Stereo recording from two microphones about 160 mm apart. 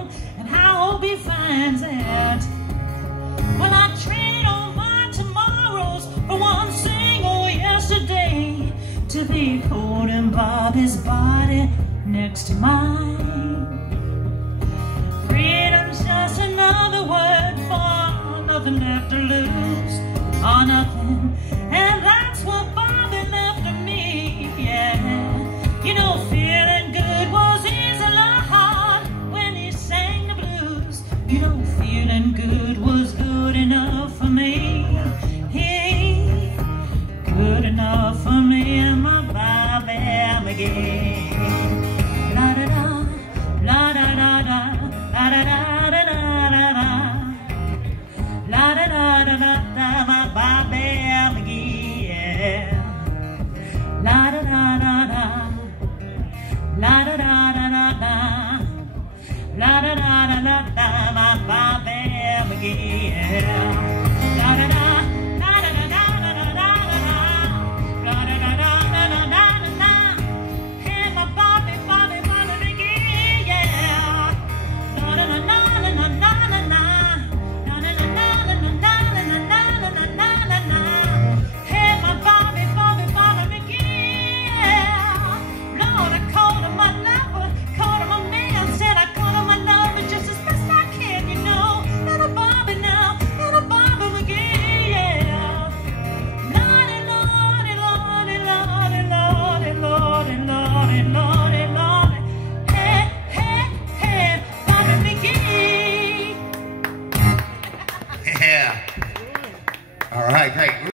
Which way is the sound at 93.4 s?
45° right (ahead or behind).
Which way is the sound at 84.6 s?
50° right (ahead or behind).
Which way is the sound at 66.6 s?
50° right (ahead or behind).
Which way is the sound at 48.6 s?
55° right (ahead or behind).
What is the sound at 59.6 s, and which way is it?
Music, 55° right (ahead or behind).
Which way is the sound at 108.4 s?
50° right (ahead or behind).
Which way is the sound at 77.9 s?
50° right (ahead or behind).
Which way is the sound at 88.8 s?
50° right (ahead or behind).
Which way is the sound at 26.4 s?
40° right (ahead or behind).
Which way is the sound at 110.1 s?
55° right (ahead or behind).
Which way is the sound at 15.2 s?
40° right (ahead or behind).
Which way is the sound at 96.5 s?
45° right (ahead or behind).